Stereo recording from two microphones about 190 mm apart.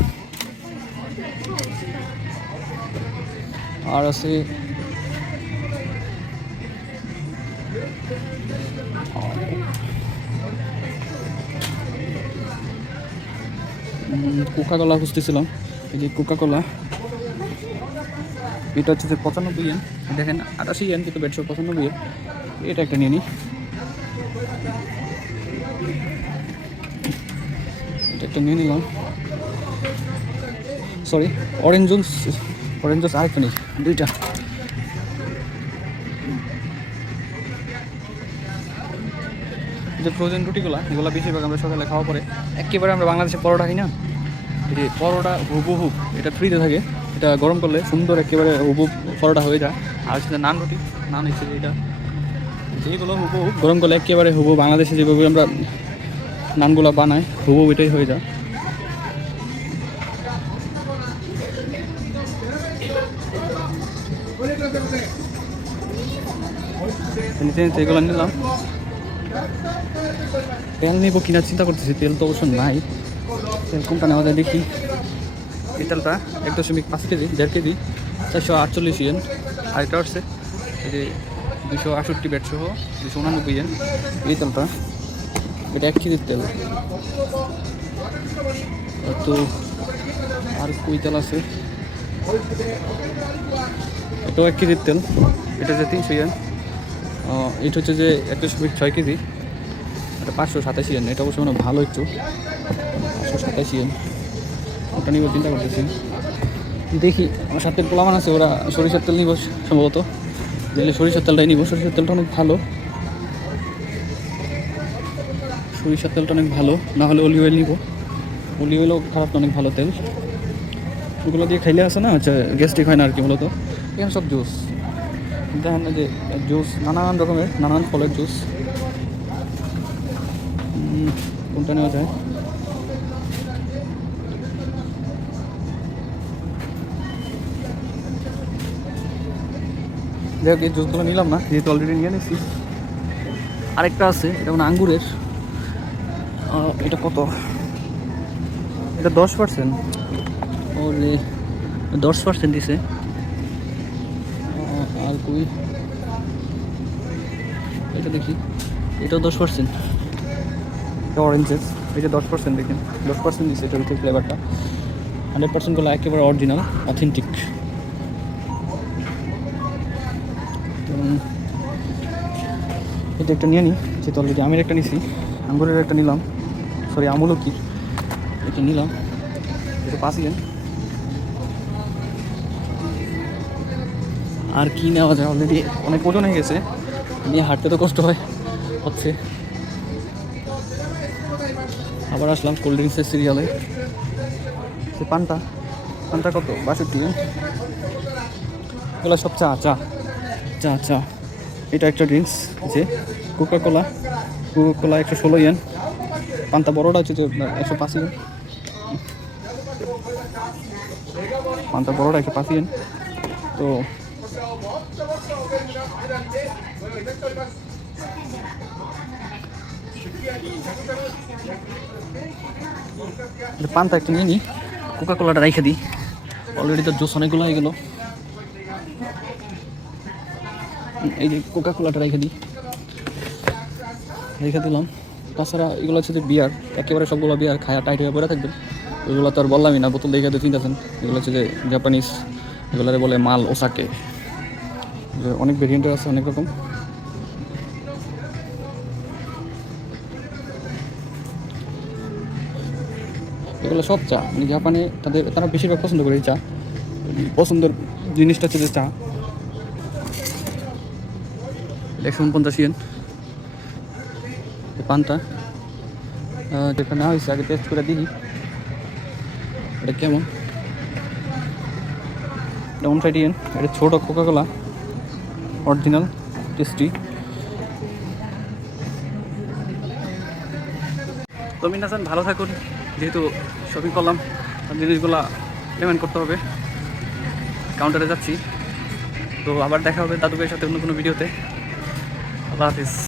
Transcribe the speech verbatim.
আর আছে কোকা কোলা খুঁজতেছিলাম, এই যে কোকা কোলা, এটা হচ্ছে পঁচানব্বই ইয়েন, দেখেন আটাশি ইয়েন কিন্তু বেডশো পঁচানব্বই ইয়েন। এটা একটা নিয়ে নিই, এটা একটা নিয়ে নিলাম। Sorry orange juice, orange juice আরেকটা নেই, দুইটা। যে ফ্রোজেন রুটিগুলো, এগুলো বেশিরভাগ আমরা সকালে খাওয়া পরে একেবারে আমরা বাংলাদেশে পরোটা খাই না, এই যে পরোটা হুবহু এটা ফ্রিতে থাকে, এটা গরম করলে সুন্দর একেবারে হুবহু পরোটা হয়ে যায়। আর হচ্ছে নান রুটি, নান হচ্ছে এটা, যেগুলো হুবহু গরম করলে একেবারে হুবহু বাংলাদেশে যেভাবে আমরা নানগুলো বানাই হুবহু এটাই হয়ে যায়। এগুলো নিলাম। তেল নেবো কিনা চিন্তা করতেছি, তেল তো অবশ্য নাই, তেল কোনটা নেওয়া যায় দেখি। এই তেলটা এক দশমিক পাঁচ কেজি, দেড় কেজি, চারশো আটচল্লিশ ইয়েন। আর এটা হচ্ছে এই যে দুশো আটষট্টি ব্যাট সহ দুশো উনানব্বই ইয়েন। এই তেলটা এটা এক কেজির তেল। তো আর কই তেল আছে, এটাও এক কেজির তেল, এটা হচ্ছে তিনশো ইয়েন। এটা হচ্ছে যে এক দশমিক ছয় কেজি, এটা পাঁচশো সাতাশ ইয়েন। এটা অবশ্য মানে ভালো একটু, পাঁচশো সাতাশ ইয়েন। ওটা নিব চিন্তা করতেছি, দেখি আমার সাথে পোলামান আছে, ওরা সরিষার তেল নিব সম্ভবত, দিলে সরিষার তেলটাই নিব। সরিষার তেলটা অনেক ভালো, সরিষার তেলটা অনেক ভালো, না হলে অলিভ অয়েল নিব। অলিভ অয়েলও খারাপ না, অনেক ভালো তেল। ওগুলো দিয়ে খাইলে আছে না, আচ্ছা গ্যাস্ট্রিক হয় না আর কি মূলত। এখানে সব জুস দেখেন না, যে জুস নানান রকমের, নানান ফলের জুস। কোনটা নেওয়া যায়, যাই হোক এই জুসগুলো নিলাম না, যেহেতু অলরেডি নিয়ে নিয়েছি। আরেকটা আছে, এটা মানে আঙ্গুরের, এটা কত, এটা দশ পার্সেন্ট, ওরে দশ পার্সেন্ট দিছে। আর কই এটা দেখি, এটাও দশ পার্সেন্ট, এটা অরেঞ্জেস, এটা দশ পার্সেন্ট, দেখেন দশ পার্সেন্ট দিচ্ছে। এটার ভিতরে ফ্লেভারটা হান্ড্রেড পার্সেন্টগুলো একেবারে অরিজিনাল অথেন্টিক। এটা একটা নিয়ে নিই, যেহেতু অলরেডি আমের একটা নিছি, আঙ্গুরের একটা নিলাম, সরি আমলকি এটা নিলাম, এটা পাঁচ ইয়েন। আর কি নেওয়া যায়, অলরেডি অনেক ওজন হয়ে গেছে, নিয়ে হাঁটতে তো কষ্ট হয় হচ্ছে। আবার আসলাম কোল্ড ড্রিঙ্কসের সিরিয়ালে, সে পানটা, পানটা কত, বাষট্টি ইয়েন। এগুলো সব চা চা চা চা এটা একটা ড্রিঙ্কস, যে কোকা কোলা, কোকা কোলা একশো ষোলো ইয়েন। পান্তা বড়োটা হচ্ছে যে একশো পাঁচ ইয়েন, পান্তা বড়োটা একশো পাঁচ ইয়েন। তো পান্তা একটা নিয়ে নিই, কোকা কোলাটা রেখে দিই, অলরেডি তো জুস অনেকগুলো হয়ে গেল। এই যে কোকা কোলাটা রেখে দিই, রেখে দিলাম। তাছাড়া এগুলো হচ্ছে যে বিয়ার, একেবারে সবগুলো বিয়ার খায়া টাইট হয়ে পড়ে থাকবেন, ওইগুলো তো আর বললামই না, বোতল দেখে তো চিন্তাছেন। এগুলো হচ্ছে যে জাপানিজ, এগুলোরে বলে মাল ওসাকে, অনেক ভেরিয়েন্টের আছে, অনেক রকম। এগুলো সব চা, মানে জাপানে তাদের তারা বেশিরভাগ পছন্দ করে এই চা, পছন্দের জিনিসটা হচ্ছে যে চা। একশো উনপঞ্চাশ ইয়েন পানটা, যেটা নেওয়া হয়েছে আগে টেস্ট করে দিই এটা কেমন। এটা উনষাট ইয়েন, এটা ছোটো কোকা কোলা অরিজিনাল টেস্টি। তো মিনাসান ভালো থাকুন, যেহেতু শপিং করলাম জিনিসগুলো পেমেন্ট করতে হবে, কাউন্টারে যাচ্ছি। তো আবার দেখা হবে দাদু ভাইয়ের সাথে অন্য কোনো ভিডিওতে। আল্লাহ হাফিজ।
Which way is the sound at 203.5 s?
40° left (ahead or behind).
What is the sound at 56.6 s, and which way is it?
Speech, 30° left (ahead or behind).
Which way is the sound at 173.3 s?
20° left (ahead or behind).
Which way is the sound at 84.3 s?
20° left (ahead or behind).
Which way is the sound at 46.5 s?
25° left (ahead or behind).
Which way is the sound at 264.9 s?
25° left (ahead or behind).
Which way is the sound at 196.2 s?
10° left (ahead or behind).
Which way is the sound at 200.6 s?
40° left (ahead or behind).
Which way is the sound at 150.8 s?
25° left (ahead or behind).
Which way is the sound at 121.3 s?
40° left (ahead or behind).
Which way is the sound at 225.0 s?
15° left (ahead or behind).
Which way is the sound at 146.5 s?
40° left (ahead or behind).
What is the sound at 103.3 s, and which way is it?
Speech, 30° left (ahead or behind).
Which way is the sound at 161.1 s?
20° left (ahead or behind).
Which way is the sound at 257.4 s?
40° left (ahead or behind).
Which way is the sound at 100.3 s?
25° left (ahead or behind).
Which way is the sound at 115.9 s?
40° left (ahead or behind).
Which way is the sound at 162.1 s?
5° left (ahead or behind).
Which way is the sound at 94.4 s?
40° left (ahead or behind).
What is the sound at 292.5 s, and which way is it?
Speech, 10° right (ahead or behind).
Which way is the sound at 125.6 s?
25° left (ahead or behind).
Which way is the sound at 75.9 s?
15° left (ahead or behind).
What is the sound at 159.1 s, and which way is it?
Speech, 30° left (ahead or behind).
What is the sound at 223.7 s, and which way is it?
Speech, 20° left (ahead or behind).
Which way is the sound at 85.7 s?
25° left (ahead or behind).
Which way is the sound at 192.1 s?
35° left (ahead or behind).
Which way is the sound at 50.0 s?
5° right (ahead or behind).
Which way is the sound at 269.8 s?
40° left (ahead or behind).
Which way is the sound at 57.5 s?
45° left (ahead or behind).